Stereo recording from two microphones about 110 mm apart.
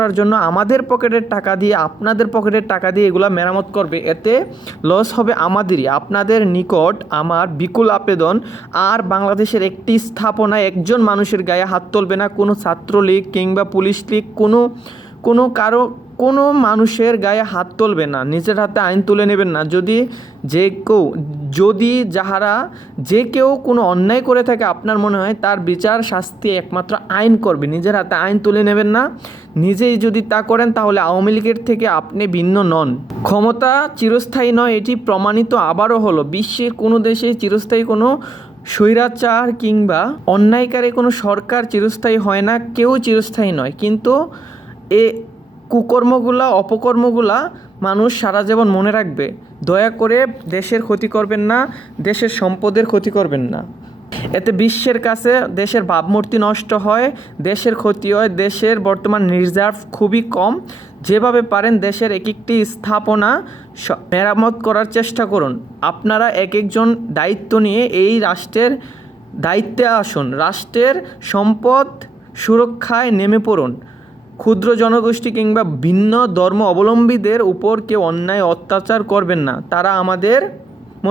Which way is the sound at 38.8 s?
25° left (ahead or behind).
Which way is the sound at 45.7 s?
35° left (ahead or behind).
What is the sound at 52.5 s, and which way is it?
Speech, 45° left (ahead or behind).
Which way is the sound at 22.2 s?
30° left (ahead or behind).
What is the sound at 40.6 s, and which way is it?
A man's voice, 40° left (ahead or behind).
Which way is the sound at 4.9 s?
30° left (ahead or behind).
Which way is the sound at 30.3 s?
25° left (ahead or behind).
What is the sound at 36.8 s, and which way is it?
Speech, 50° left (ahead or behind).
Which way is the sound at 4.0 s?
40° left (ahead or behind).